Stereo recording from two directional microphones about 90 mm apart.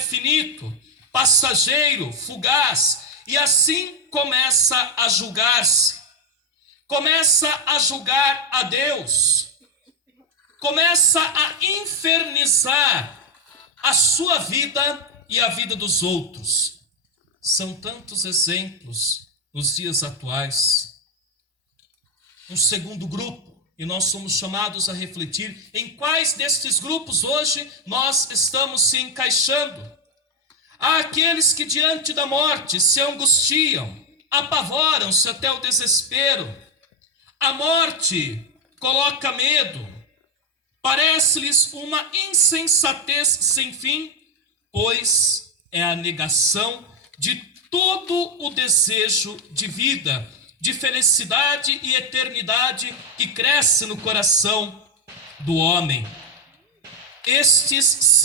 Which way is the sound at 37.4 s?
35° right (ahead or behind).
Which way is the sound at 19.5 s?
30° right (ahead or behind).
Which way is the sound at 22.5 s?
35° right (ahead or behind).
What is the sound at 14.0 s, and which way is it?
Speech, 35° right (ahead or behind).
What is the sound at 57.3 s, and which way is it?
Speech, 40° right (ahead or behind).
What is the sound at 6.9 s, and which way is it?
Speech, 40° right (ahead or behind).